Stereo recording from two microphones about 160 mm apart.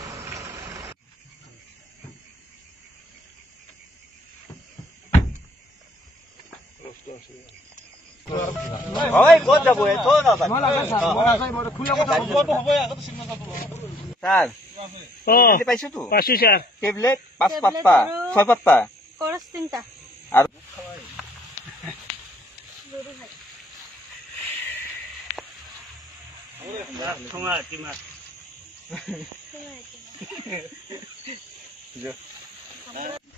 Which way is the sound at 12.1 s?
Centre (ahead or behind).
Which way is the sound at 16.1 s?
70° left (ahead or behind).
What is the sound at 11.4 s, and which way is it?
A man's voice, 10° left (ahead or behind).